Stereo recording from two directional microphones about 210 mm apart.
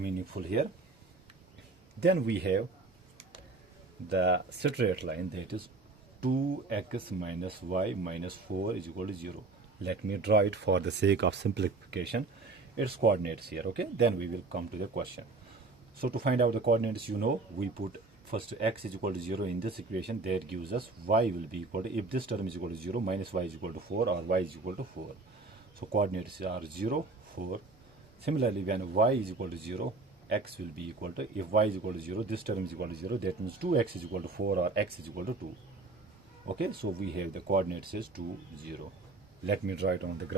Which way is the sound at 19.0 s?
45° right (ahead or behind).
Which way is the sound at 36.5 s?
50° right (ahead or behind).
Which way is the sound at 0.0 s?
45° right (ahead or behind).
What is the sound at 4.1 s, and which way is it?
Speech, 55° right (ahead or behind).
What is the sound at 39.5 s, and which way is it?
Speech, 55° right (ahead or behind).